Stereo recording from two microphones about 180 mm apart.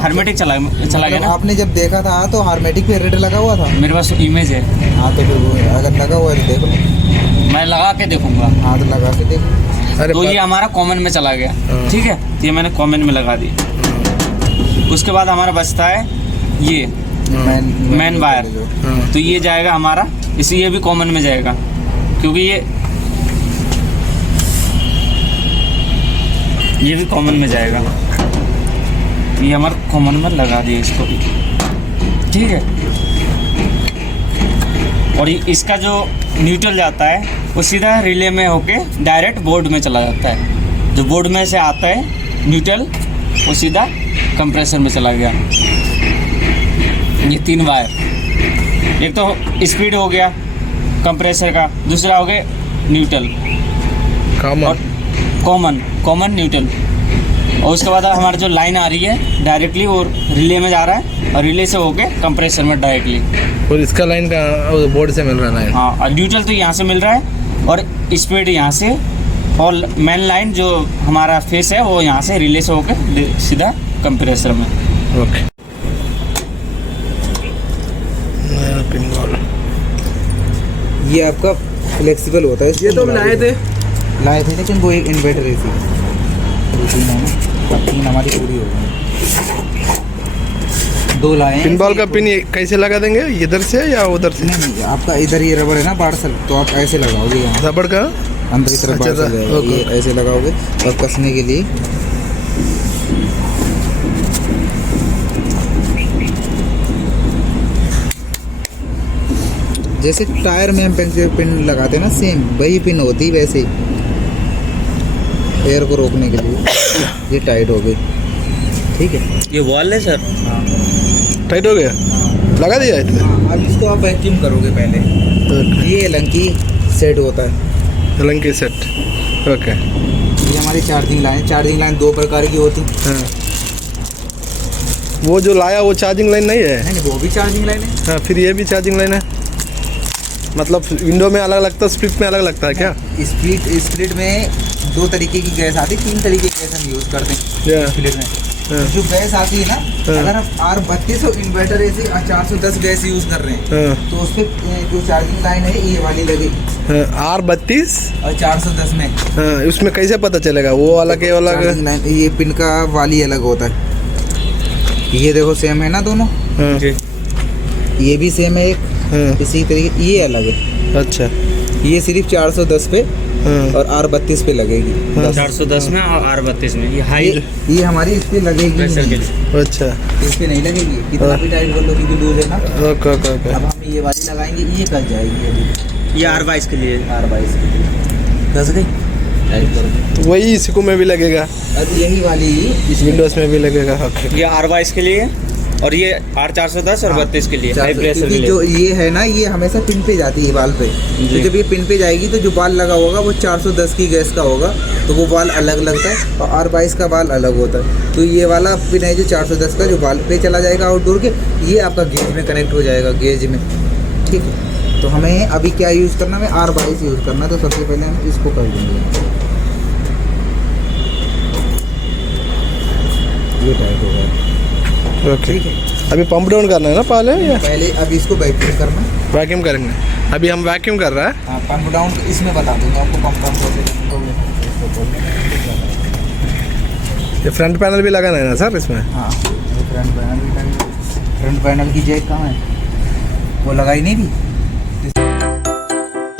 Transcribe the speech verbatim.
हार्मेटिक चला चला गया ना? आपने जब देखा था तो हार्मेटिक पे रेड लगा हुआ था? मेरे पास इमेज है। हाँ तो अगर लगा हुआ है तो देख लो। मैं लगा के देखूंगा। हाँ तो लगा के देखो। तो ये हमारा कॉमन में चला गया, ठीक है, ये मैंने कॉमन में लगा दी। उसके बाद हमारा बचता है ये मैन वायर, तो ये जाएगा हमारा, इसी ये भी कॉमन में जाएगा क्योंकि ये ये भी कॉमन में जाएगा। ये हमारा कॉमन में लगा दिए इसको भी, ठीक है। और इसका जो न्यूट्रल जाता है वो सीधा रिले में होके डायरेक्ट बोर्ड में चला जाता है। जो बोर्ड में से आता है न्यूट्रल वो सीधा कंप्रेसर में चला गया। ये तीन वायर, एक तो स्पीड हो गया कंप्रेसर का, दूसरा हो गया न्यूट्रल और कॉमन कॉमन न्यूट्रल। और उसके बाद हमारी जो लाइन आ रही है डायरेक्टली वो रिले में जा रहा है और रिले से होके कंप्रेसर में डायरेक्टली। और इसका लाइन का बोर्ड से मिल रहा है? हाँ, और न्यूट्रल तो यहाँ से मिल रहा है और स्पीड यहाँ से, और मेन लाइन जो हमारा फेस है वो यहाँ से रिले से होके सीधा कंप्रेसर में। ओके, ये आपका फ्लेक्सिबल होता है। ये तो हम लाए थे लाए थे लेकिन वो एक इन्वर्टर है, तीन हमारी पूरी हो गई। दो लाए। पिन बॉल का पिन कैसे लगा देंगे, इधर से या उधर से? नहीं नहीं, आपका इधर ये रबड़ है ना पार्सल, तो आप ऐसे लगाओगे यहाँ रबड़ का अंदर की तरफ। अच्छा, ऐसे लगाओगे और कसने के लिए जैसे टायर में हम पिन लगाते हैं ना, सेम वही पिन होती है वैसे ही, एयर को रोकने के लिए। ये टाइट हो गई, ठीक है। ये वॉल है सर? हाँ टाइट हो गया। हाँ लगा दिया है। अब इसको आप वैक्यूम करोगे पहले। तो ये लंकी सेट होता है, लंकी सेट। ओके, ये हमारी चार्जिंग लाइन। चार्जिंग लाइन दो प्रकार की होती है। हाँ। वो जो लाया वो चार्जिंग लाइन नहीं है? नहीं, वो भी चार्जिंग लाइन है। हाँ, फिर ये भी चार्जिंग लाइन है। मतलब विंडो में अलग लगता है, स्प्लिट में अलग लगता है क्या? स्प्लिट स्प्लिट में दो तरीके की गैस आती है, तीन तरीके की गैस हम यूज़ करते हैं स्प्लिट में। yeah. जो गैस आती है ना, yeah. अगर हम आर बत्तीस सौ इन्वर्टर ऐसे चार सौ दस गैस यूज़ कर रहे हैं, yeah. तो उस पर जो चार्जिंग लाइन है ये वाली लगेगी। आर बत्तीस और चार सौ दस में। हाँ, उसमें कैसे पता चलेगा वो अलग है? अलग ये पिन का वाली अलग होता है। ये देखो सेम है ना दोनों। yeah. ये भी सेम है एक। हाँ। इसी तरीके ये अलग है। अच्छा, ये सिर्फ चार सौ दस पे हाँ। और आर बत्तीस पे लगेगी। हाँ। चार सौ दस में और आर बत्तीस में ये हाई ये, ये हमारी इस पे लगेगी। अच्छा, इस पे नहीं लगेगी, कितना भी टाइट कर लो क्योंकि लूज है ना। Okay okay okay. अब हम ये वाली लगाएंगे, ये कट जाएगी अभी। ये आर बाईस के लिए, आर बाईस के लिए कस गई टाइट करो। वही इसको में भी लगेगा, अब यही वाली इस विंडोज में भी लगेगा। ये आर बाईस के लिए और ये आर चार सौ दस और बत्तीस के लिए हाई प्रेशर के लिए। जो ये है ना, ये हमेशा पिन पे जाती है बाल पे। तो जब ये पिन पे जाएगी तो जो बाल लगा होगा वो चार सौ दस की गैस का होगा, तो वो बाल अलग लगता है और आर बाईस का बाल अलग होता है। तो ये वाला पिन है जो चार सौ दस का, जो बाल पे चला जाएगा आउटडोर के, ये आपका गेज में कनेक्ट हो जाएगा, गेज में, ठीक है। तो हमें अभी क्या यूज़ करना है, आर बाईस यूज़ करना है। तो सबसे पहले हम इसको कर देंगे, ये टाइट हो गया। ठीक है, अभी पंप डाउन करना है ना पहले या पहले? अभी इसको वैक्यूम करना है। वैक्यूम करेंगे, अभी हम वैक्यूम कर रहा है। हाँ, पंप डाउन इसमें बता दूंगा आपको। पंप डाउन ये फ्रंट पैनल भी लगाना है ना सर इसमें? हाँ, फ्रंट पैनल भी लगाना। फ्रंट पैनल की जैक कहाँ है, वो लगाई नहीं थी।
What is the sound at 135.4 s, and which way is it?
Speech, centre (ahead or behind).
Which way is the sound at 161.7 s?
15° left (ahead or behind).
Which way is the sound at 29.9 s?
35° right (ahead or behind).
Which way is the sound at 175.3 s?
55° right (ahead or behind).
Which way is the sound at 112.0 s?
50° left (ahead or behind).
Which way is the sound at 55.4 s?
35° right (ahead or behind).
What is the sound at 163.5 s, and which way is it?
Speech, 20° left (ahead or behind).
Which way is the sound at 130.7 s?
20° left (ahead or behind).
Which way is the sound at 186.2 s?
65° right (ahead or behind).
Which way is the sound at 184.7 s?
15° right (ahead or behind).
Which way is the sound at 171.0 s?
5° left (ahead or behind).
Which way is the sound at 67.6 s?
35° right (ahead or behind).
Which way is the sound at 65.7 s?
30° right (ahead or behind).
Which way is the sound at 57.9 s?
35° right (ahead or behind).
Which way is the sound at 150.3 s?
35° right (ahead or behind).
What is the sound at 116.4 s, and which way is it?
Speech, centre (ahead or behind).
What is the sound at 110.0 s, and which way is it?
Speech, 50° left (ahead or behind).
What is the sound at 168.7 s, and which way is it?
Speech, 5° left (ahead or behind).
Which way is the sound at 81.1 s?
40° left (ahead or behind).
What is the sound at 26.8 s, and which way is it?
Speech, 60° right (ahead or behind).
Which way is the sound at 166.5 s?
15° right (ahead or behind).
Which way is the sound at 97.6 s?
Centre (ahead or behind).